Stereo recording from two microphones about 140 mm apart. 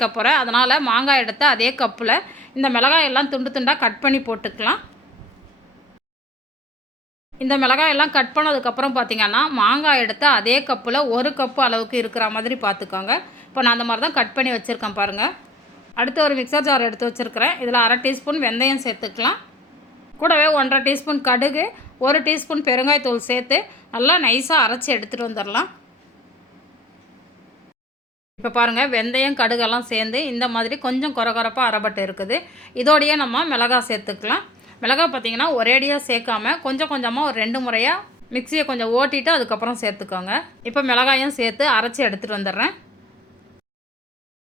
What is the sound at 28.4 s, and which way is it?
Speech, 5° left (ahead or behind).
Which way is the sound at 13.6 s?
5° left (ahead or behind).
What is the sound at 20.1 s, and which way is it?
Speech, 10° left (ahead or behind).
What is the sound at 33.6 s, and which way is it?
Speech, 15° left (ahead or behind).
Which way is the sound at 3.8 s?
15° left (ahead or behind).